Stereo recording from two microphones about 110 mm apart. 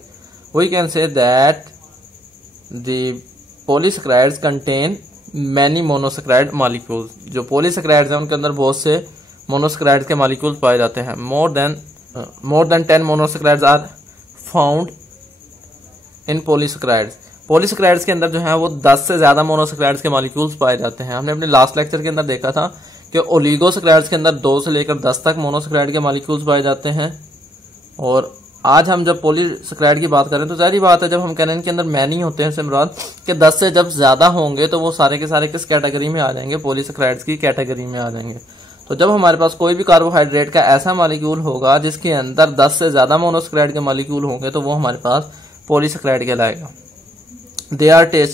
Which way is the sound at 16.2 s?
30° right (ahead or behind).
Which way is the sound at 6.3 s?
25° right (ahead or behind).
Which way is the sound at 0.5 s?
35° right (ahead or behind).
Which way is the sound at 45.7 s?
25° right (ahead or behind).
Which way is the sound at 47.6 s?
30° right (ahead or behind).